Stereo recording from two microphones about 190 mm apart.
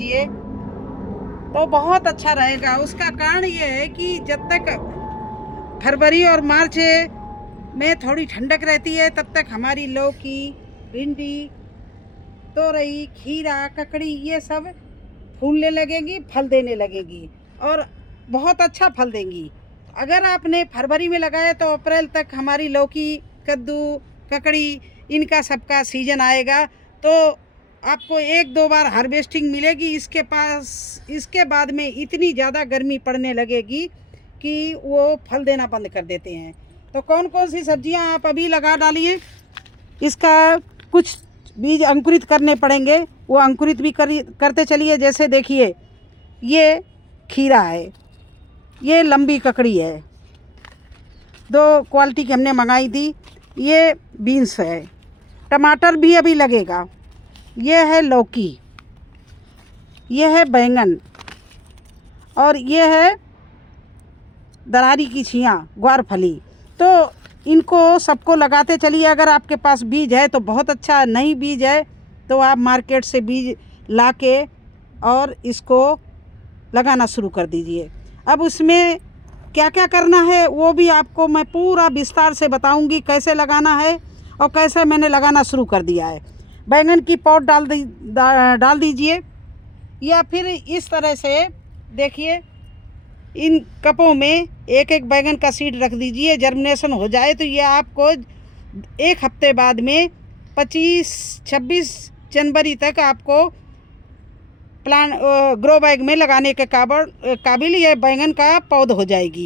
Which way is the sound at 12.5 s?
45° left (ahead or behind).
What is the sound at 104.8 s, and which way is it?
Speech, 45° left (ahead or behind).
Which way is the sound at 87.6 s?
25° left (ahead or behind).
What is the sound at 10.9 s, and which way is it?
A man's voice, 40° left (ahead or behind).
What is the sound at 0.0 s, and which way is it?
Vehicle, 50° right (ahead or behind).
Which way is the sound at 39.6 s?
30° left (ahead or behind).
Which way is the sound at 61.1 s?
Centre (ahead or behind).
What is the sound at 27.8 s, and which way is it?
Speech, 50° left (ahead or behind).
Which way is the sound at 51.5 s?
25° left (ahead or behind).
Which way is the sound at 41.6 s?
30° left (ahead or behind).